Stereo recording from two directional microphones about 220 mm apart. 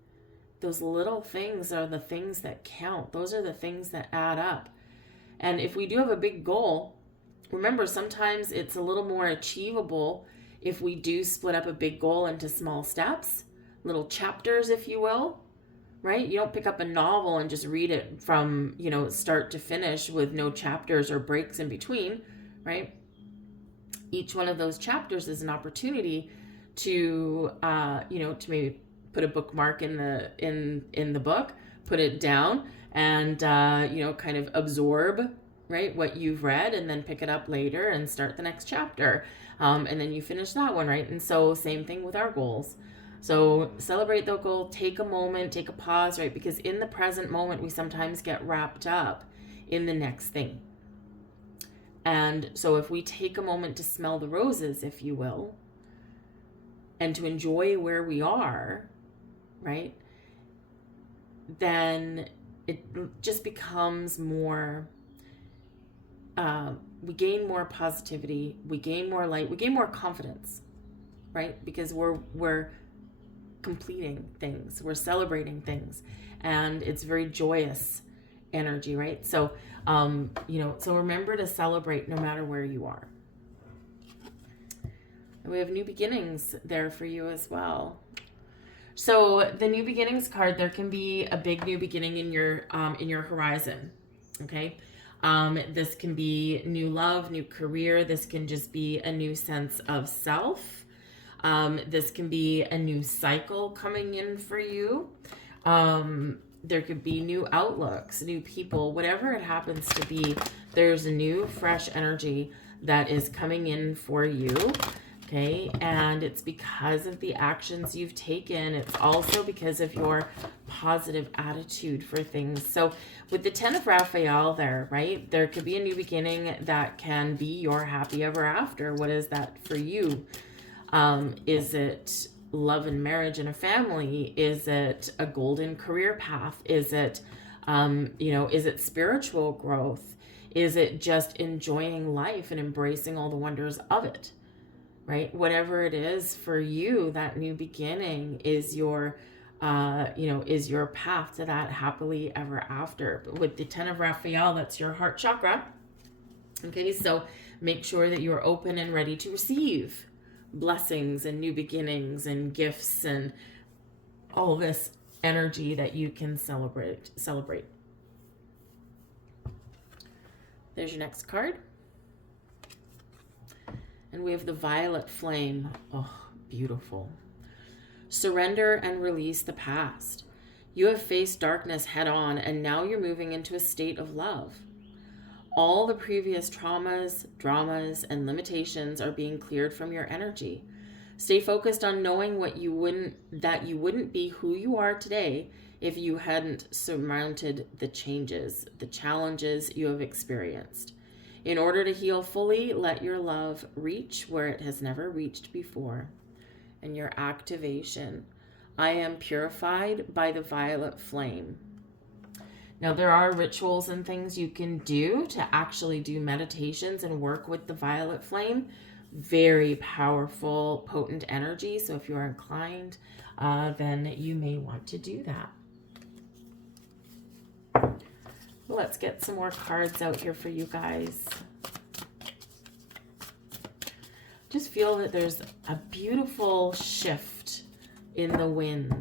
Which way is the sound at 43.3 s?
45° right (ahead or behind).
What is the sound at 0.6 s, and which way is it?
Speech, 45° right (ahead or behind).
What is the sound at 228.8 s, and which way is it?
Speech, 45° right (ahead or behind).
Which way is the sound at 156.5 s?
45° right (ahead or behind).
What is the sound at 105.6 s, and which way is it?
Speech, 45° right (ahead or behind).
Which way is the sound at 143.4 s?
45° right (ahead or behind).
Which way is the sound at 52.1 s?
45° right (ahead or behind).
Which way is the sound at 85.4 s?
45° right (ahead or behind).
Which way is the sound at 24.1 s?
45° right (ahead or behind).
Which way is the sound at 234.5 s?
45° right (ahead or behind).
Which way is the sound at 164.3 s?
45° right (ahead or behind).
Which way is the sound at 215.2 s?
45° right (ahead or behind).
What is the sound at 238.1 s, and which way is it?
Speech, 45° right (ahead or behind).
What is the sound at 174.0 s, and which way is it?
Speech, 45° right (ahead or behind).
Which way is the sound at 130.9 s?
45° right (ahead or behind).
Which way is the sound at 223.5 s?
40° right (ahead or behind).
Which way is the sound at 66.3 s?
45° right (ahead or behind).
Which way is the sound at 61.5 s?
45° right (ahead or behind).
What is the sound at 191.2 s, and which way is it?
Speech, 45° right (ahead or behind).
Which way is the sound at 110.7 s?
45° right (ahead or behind).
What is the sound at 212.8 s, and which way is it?
Speech, 40° right (ahead or behind).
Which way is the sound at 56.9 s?
45° right (ahead or behind).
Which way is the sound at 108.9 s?
45° right (ahead or behind).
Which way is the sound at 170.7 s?
45° right (ahead or behind).